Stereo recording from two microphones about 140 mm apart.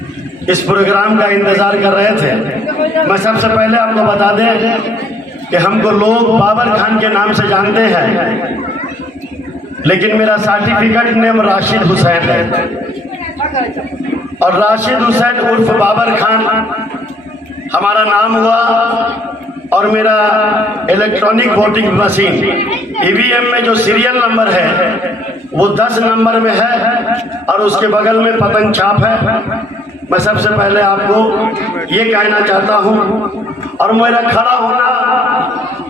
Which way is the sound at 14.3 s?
15° right (ahead or behind).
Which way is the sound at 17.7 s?
15° right (ahead or behind).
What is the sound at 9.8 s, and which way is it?
A man's voice, 15° right (ahead or behind).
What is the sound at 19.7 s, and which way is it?
A man's voice, 15° right (ahead or behind).